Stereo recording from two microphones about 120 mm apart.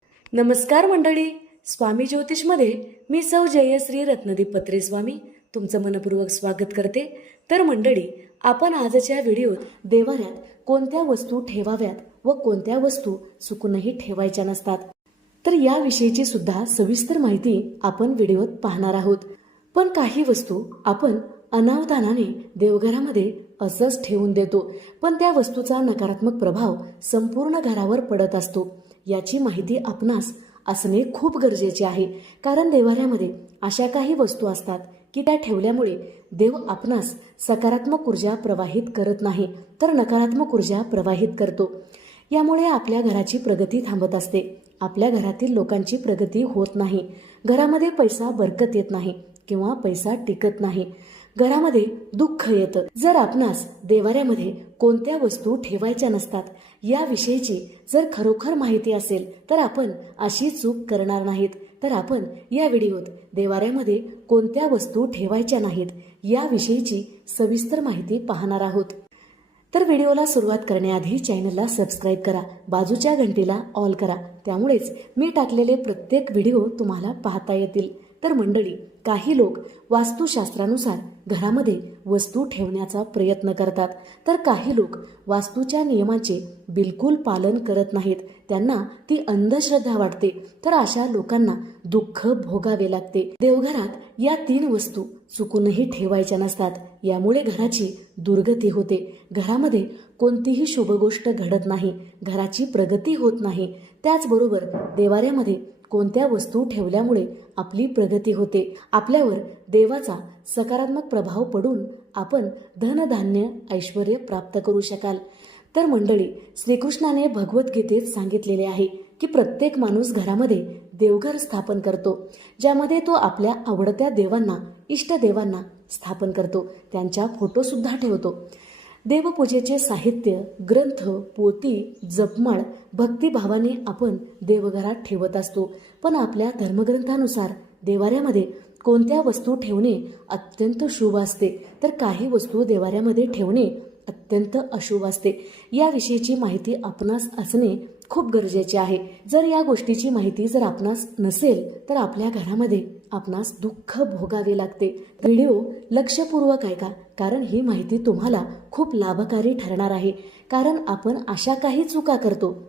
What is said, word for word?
नमस्कार मंडळी, स्वामी ज्योतिषमध्ये मी सौ जयश्री रत्नदीप पत्रे स्वामी तुमचं मनपूर्वक स्वागत करते। तर मंडळी, आपण आजच्या व्हिडिओत देवाऱ्यात कोणत्या वस्तू ठेवाव्यात व कोणत्या वस्तू चुकूनही ठेवायच्या नसतात, तर या विषयीची सुद्धा सविस्तर माहिती आपण व्हिडिओत पाहणार आहोत। पण काही वस्तू आपण अनावधानाने देवघरामध्ये असंच ठेवून देतो, पण त्या वस्तूचा नकारात्मक प्रभाव संपूर्ण घरावर पडत असतो। याची माहिती आपणास असणे खूप गरजेचे आहे, कारण देवाऱ्यामध्ये अशा काही वस्तू असतात की त्या ठेवल्यामुळे देव आपणास सकारात्मक ऊर्जा प्रवाहित करत नाही, तर नकारात्मक ऊर्जा प्रवाहित करतो। यामुळे आपल्या घराची प्रगती थांबत असते, आपल्या घरातील लोकांची प्रगती होत नाही, घरामध्ये पैसा बरकत येत नाही किंवा पैसा टिकत नाही, घरामध्ये दुःख येतं। जर आपणास देवाऱ्यामध्ये कोणत्या वस्तू ठेवायच्या नसतात या विषयीची जर खरोखर माहिती असेल तर आपण अशी चूक करणार नाहीत। तर आपण या व्हिडिओत देवाऱ्यामध्ये कोणत्या वस्तू ठेवायच्या नाहीत या विषयीची सविस्तर माहिती पाहणार आहोत। तर व्हिडिओला सुरुवात करण्याआधी चॅनलला सबस्क्राईब करा, बाजूच्या घंटीला ऑल करा, त्यामुळेच मी टाकलेले प्रत्येक व्हिडिओ तुम्हाला पाहता येतील। तर मंडळी, काही लोक वास्तुशास्त्रानुसार घरामध्ये वस्तू ठेवण्याचा प्रयत्न करतात, तर काही लोक वास्तूच्या नियमांचे बिलकुल पालन करत नाहीत, त्यांना ती अंधश्रद्धा वाटते, तर अशा लोकांना दुःख भोगावे लागते। देवघरात या तीन वस्तू चुकूनही ठेवायच्या नसतात, यामुळे घराची दुर्गती होते, घरामध्ये कोणतीही शुभ गोष्ट घडत नाही, घराची प्रगती होत नाही। त्याचबरोबर देवाऱ्यामध्ये कोणत्या वस्तू ठेवल्यामुळे आपली प्रगती होते, आपल्यावर देवाचा सकारात्मक प्रभाव पडून आपण धनधान्य ऐश्वर्य प्राप्त करू शकाल। तर मंडळी, श्रीकृष्णाने भगवद्गीतेत सांगितलेले आहे की प्रत्येक माणूस घरामध्ये देवघर स्थापन करतो, ज्यामध्ये तो आपल्या आवडत्या देवांना, इष्ट देवांना स्थापन करतो, त्यांच्या फोटो सुद्धा ठेवतो। देवपूजेचे साहित्य, ग्रंथ, पोती, जपमाळ भक्तिभावाने आपण देवघरात ठेवत असतो, पण आपल्या धर्मग्रंथानुसार देवाऱ्यामध्ये कोणत्या वस्तू ठेवणे अत्यंत शुभ असते, तर काही वस्तू देवाऱ्यामध्ये ठेवणे अत्यंत अशुभ असते। याविषयीची माहिती आपणास असणे खूप गरजेचे आहे। जर या गोष्टीची माहिती जर आपणास नसेल तर आपल्या घरामध्ये आपणास दुःख भोगावे लागते। व्हिडिओ लक्षपूर्वक ऐका, कारण ही माहिती तुम्हाला खूप लाभकारी ठरणार आहे। कारण आपण अशा काही चुका करतो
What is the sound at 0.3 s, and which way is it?
A woman's voice, 90° right.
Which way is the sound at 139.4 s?
50° right (ahead or behind).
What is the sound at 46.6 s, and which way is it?
A woman's voice, 55° right (ahead or behind).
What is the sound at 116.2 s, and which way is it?
A woman's voice, 40° right (ahead or behind).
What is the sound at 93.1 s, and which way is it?
A woman's voice, 50° right (ahead or behind).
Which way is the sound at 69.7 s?
45° right (ahead or behind).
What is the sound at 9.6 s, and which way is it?
A woman's voice, 50° right (ahead or behind).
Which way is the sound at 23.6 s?
50° right (ahead or behind).